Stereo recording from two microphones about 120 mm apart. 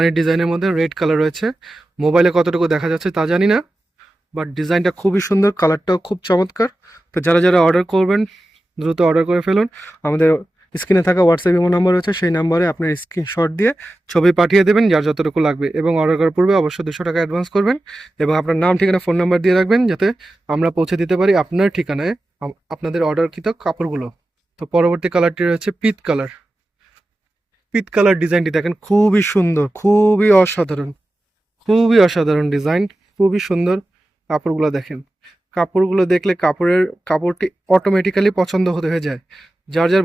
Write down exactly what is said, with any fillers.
ডিজাইনের মধ্যে red colour রয়েছে। মোবাইলে কতটুকু দেখা যাচ্ছে তা জানি না, বাট ডিজাইনটা খুবই সুন্দর, কালারটাও খুব চমৎকার। তো যারা যারা অর্ডার করবেন দ্রুত অর্ডার করে ফেলুন। আমাদের স্ক্রিনে থাকা হোয়াটসঅ্যাপ ইমো নাম্বার রয়েছে, সেই নাম্বারে আপনার স্ক্রিনশট দিয়ে ছবি পাঠিয়ে দেবেন যার যতটুকু লাগবে, এবং অর্ডার করার পূর্বে অবশ্যই দুশো টাকা অ্যাডভান্স করবেন এবং আপনার নাম ঠিকানা ফোন নাম্বার দিয়ে রাখবেন যাতে আমরা পৌঁছে দিতে পারি আপনার ঠিকানায় আপনাদের অর্ডারকৃত কাপড়গুলো। তো পরবর্তী কালারটি রয়েছে পিত কালার। পিত কালার ডিজাইনটি দেখেন খুবই সুন্দর, খুবই অসাধারণ, খুবই অসাধারণ ডিজাইন, খুবই সুন্দর। কাপড়গুলো দেখেন, কাপড়গুলো দেখলে কাপড়ের কাপড়টি অটোমেটিক্যালি পছন্দ হতে হয়ে যায়। যার যার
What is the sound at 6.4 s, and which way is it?
Speech, 25° left (ahead or behind).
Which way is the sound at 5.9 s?
45° left (ahead or behind).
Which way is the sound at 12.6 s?
20° left (ahead or behind).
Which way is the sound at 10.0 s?
20° left (ahead or behind).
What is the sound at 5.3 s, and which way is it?
Speech, 25° left (ahead or behind).